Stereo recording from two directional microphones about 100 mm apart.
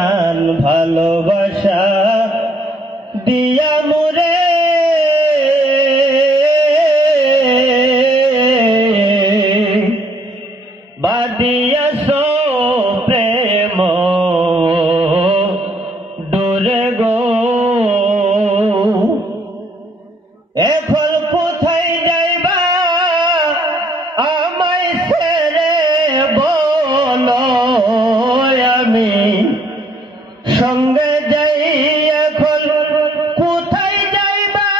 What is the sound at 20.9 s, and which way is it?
Music, 40° right (ahead or behind).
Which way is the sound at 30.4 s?
50° right (ahead or behind).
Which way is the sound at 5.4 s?
65° right (ahead or behind).